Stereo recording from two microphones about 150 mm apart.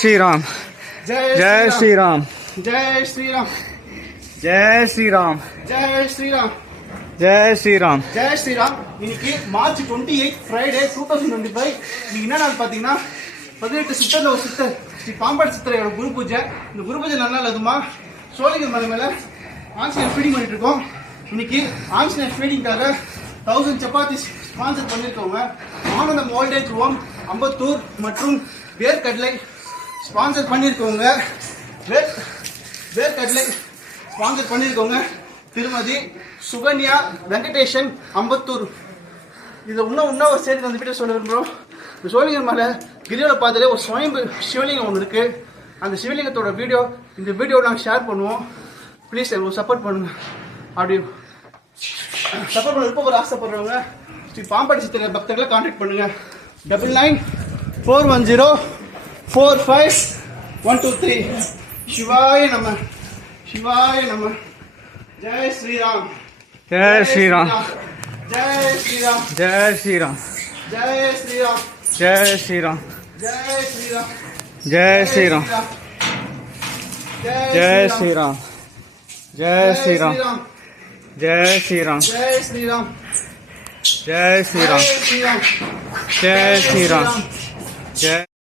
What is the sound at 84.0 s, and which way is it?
Speech, 15° right (ahead or behind).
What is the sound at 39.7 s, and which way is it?
Speech, centre (ahead or behind).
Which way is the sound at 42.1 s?
5° left (ahead or behind).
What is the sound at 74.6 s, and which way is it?
Speech, 10° right (ahead or behind).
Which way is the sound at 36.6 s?
15° right (ahead or behind).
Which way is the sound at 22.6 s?
20° right (ahead or behind).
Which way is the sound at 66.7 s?
Centre (ahead or behind).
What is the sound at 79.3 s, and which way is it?
A man's voice, 25° right (ahead or behind).